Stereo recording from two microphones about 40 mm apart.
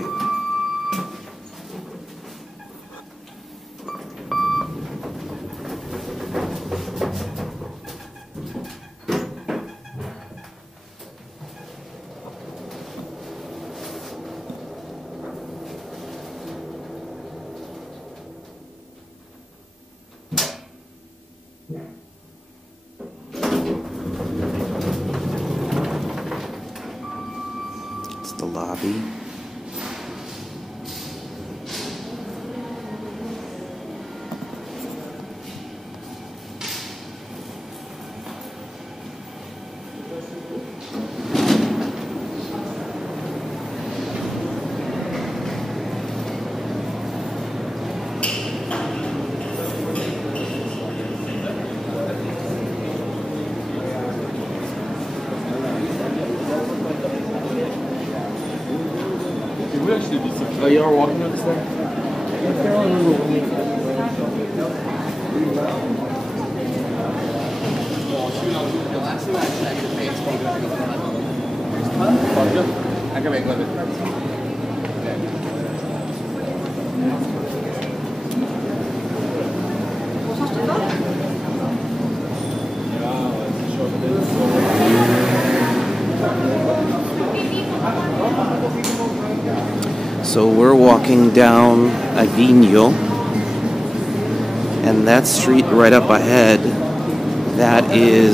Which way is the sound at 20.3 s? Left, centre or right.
Centre.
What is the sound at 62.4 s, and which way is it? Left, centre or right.
Speech, centre.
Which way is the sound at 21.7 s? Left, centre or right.
Centre.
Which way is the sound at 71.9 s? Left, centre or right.
Centre.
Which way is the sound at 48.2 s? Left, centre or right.
Left.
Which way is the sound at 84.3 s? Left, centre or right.
Centre.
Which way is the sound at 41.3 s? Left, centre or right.
Centre.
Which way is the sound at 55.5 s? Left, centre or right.
Centre.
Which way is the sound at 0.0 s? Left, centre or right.
Centre.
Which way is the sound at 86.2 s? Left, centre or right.
Centre.